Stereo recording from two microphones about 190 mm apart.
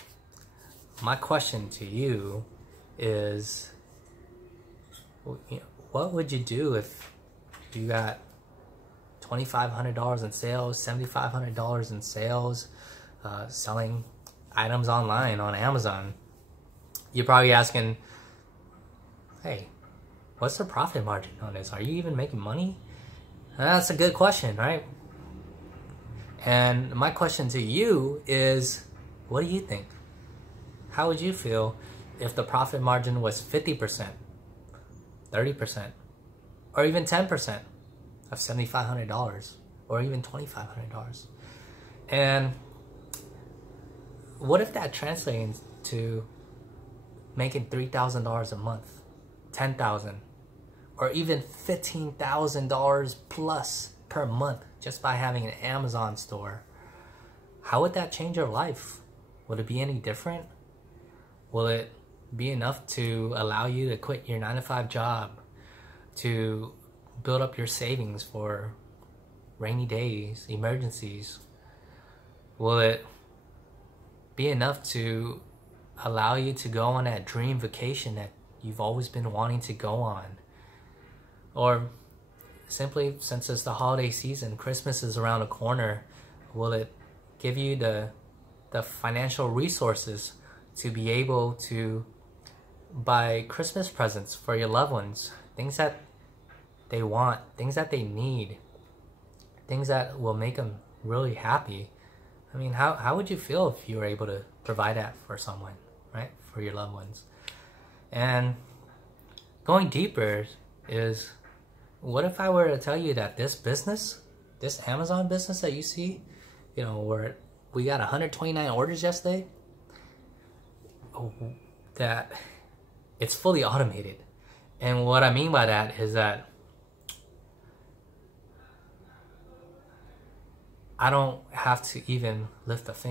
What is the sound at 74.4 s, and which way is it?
Speech, 10° right (ahead or behind).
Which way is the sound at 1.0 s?
10° right (ahead or behind).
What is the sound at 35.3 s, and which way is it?
Speech, 10° right (ahead or behind).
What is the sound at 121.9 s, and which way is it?
Speech, 10° right (ahead or behind).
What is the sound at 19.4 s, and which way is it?
Speech, 15° right (ahead or behind).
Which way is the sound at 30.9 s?
10° right (ahead or behind).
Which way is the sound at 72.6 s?
10° right (ahead or behind).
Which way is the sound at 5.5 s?
10° right (ahead or behind).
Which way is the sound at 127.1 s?
10° right (ahead or behind).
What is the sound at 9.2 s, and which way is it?
Speech, 15° right (ahead or behind).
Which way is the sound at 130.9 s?
10° right (ahead or behind).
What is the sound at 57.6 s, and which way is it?
Speech, 10° right (ahead or behind).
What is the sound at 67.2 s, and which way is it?
Speech, 10° right (ahead or behind).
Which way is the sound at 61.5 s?
10° right (ahead or behind).